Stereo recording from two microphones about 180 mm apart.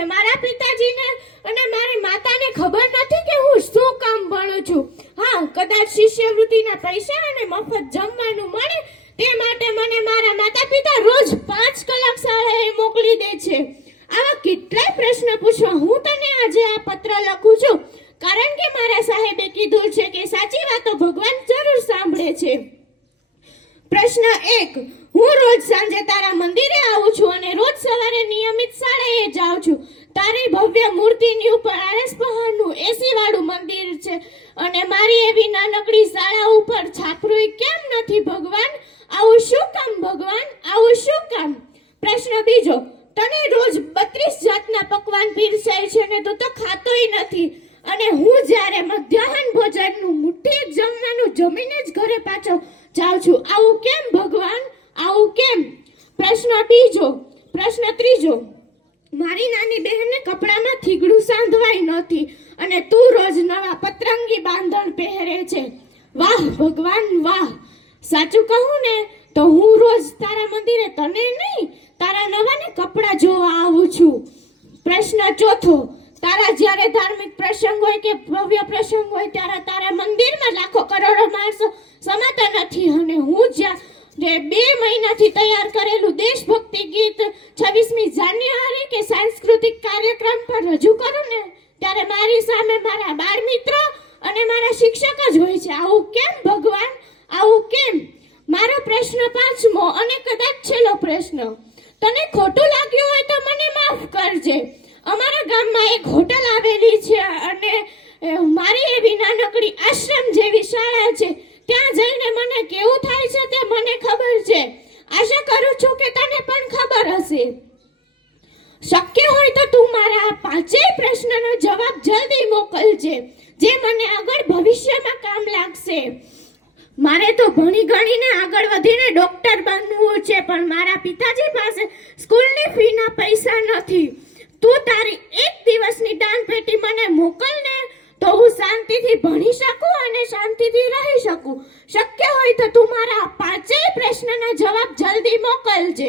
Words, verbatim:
મારા પિતાજીને અને મારી માતાને ખબર નથી કે હું શું કામ ભણું છું. હા, કદાચ શિષ્યવૃત્તિના પૈસા અને મફત જમવાનું મળે તે માટે મને મારા માતા પિતા રોજ પાંચ કલાક શાળાએ મોકલી દે છે. આવા કેટલાય પ્રશ્ન પૂછવા હું તને આજે આ પત્ર લખું છું, કારણ કે મારા સાહેબે કીધું છે કે સાચી વાતો ભગવાન જરૂર સાંભળે છે. પ્રશ્ન એક, હું રોજ સાંજે તારા મંદિરે આવું છું અને રોજ સવારે નિયમિત શાળાએ જાઉં છું. તારી ભવ્ય મૂર્તિની ઉપર આરસ પહાડનું એસી વાળું મંદિર છે અને મારી એવી નાનકડી શાળા ઉપર છાપરું કેમ નથી ભગવાન? આવું શું કામ ભગવાન? આવું શું કામ? પ્રશ્ન બીજો, તને રોજ બત્રીસ જાતના પકવાન પીરસાય છે ને તું તો ખાતોય નથી, અને હું જ્યારે મધ્યાહન ભોજનનું મુઠ્ઠી જમવાનું જમીને જ ઘરે પાછો જાઉં છું. આવું કેમ ભગવાન? આવું કેમ? પ્રશ્ન બીજો પ્રશ્ન ત્રીજો, મારી નાની બહેનને કપડામાં થીગડું સાંધવાય નથી અને તું રોજ નવા પતરંગી બાંધણ પહેરે છે. વાહ ભગવાન વાહ! સાચું કહું ને તો હું રોજ તારા મંદિરે તને નહીં, તારા નવાને કપડા જોવા આવું છું. પ્રશ્ન ચોથો, તારા જ્યારે ધાર્મિક પ્રસંગ હોય કે ભવ્ય પ્રસંગ હોય ત્યારે તારા મંદિરમાં લાખો કરોડો માણસો સમાતા નથી, અને હું જ્યાં બે મહિનાથી તૈયાર કરેલું દેશભક્તિ ગીત છવ્વીસમી જાન્યુઆરી કે સાંસ્કૃતિક કાર્યક્રમ પર રજૂ કરું ને ત્યારે મારી સામે મારા બાળ મિત્રો અને મારા શિક્ષક જ હોય છે. આવું કેમ ભગવાન? આવું કેમ? મારો પ્રશ્ન પાંચમો અને કદાચ છેલ્લો પ્રશ્ન, તને ખોટું લાગ્યું હોય તો મને માફ કરજે. અમારા ગામમાં એક હોટલ આવેલી છે અને મારી એવી નાનકડી આશ્રમ જેવી શાળા છે. ત્યાં જઈને મને કેવું થાય છે તે મને ખબર છે. આશા કરું છું કે તને પણ ખબર હશે. શક્ય હોય તો તું મારા આ પાંચેય પ્રશ્નનો જવાબ જલ્દી મોકલજે, જે મને આગળ ભવિષ્યમાં કામ લાગશે. મારે તો ભણી ગણીને આગળ વધીને ડોક્ટર બનવું છે, પણ મારા પિતાજી પાસે સ્કૂલની ફીના પૈસા નથી. તું તારી એક દિવસની દાન પેટી મને મોકલને તો હું શાંતિથી ભણી શકું અને શાંતિથી રહી શકું. શક્ય હોય તો તું મારા પાંચેય પ્રશ્નના જવાબ જલ્દી મોકલજે.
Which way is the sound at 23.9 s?
40° left (ahead or behind).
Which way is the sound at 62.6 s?
40° left (ahead or behind).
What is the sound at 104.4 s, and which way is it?
A woman's voice, 30° left (ahead or behind).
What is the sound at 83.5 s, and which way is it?
A woman's voice, 30° left (ahead or behind).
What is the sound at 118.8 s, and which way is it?
A woman's voice, 30° left (ahead or behind).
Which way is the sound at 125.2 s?
30° left (ahead or behind).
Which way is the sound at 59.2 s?
45° left (ahead or behind).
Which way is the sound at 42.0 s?
35° left (ahead or behind).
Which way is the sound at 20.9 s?
35° left (ahead or behind).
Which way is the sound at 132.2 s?
40° left (ahead or behind).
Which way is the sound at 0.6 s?
35° left (ahead or behind).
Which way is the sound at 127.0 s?
45° left (ahead or behind).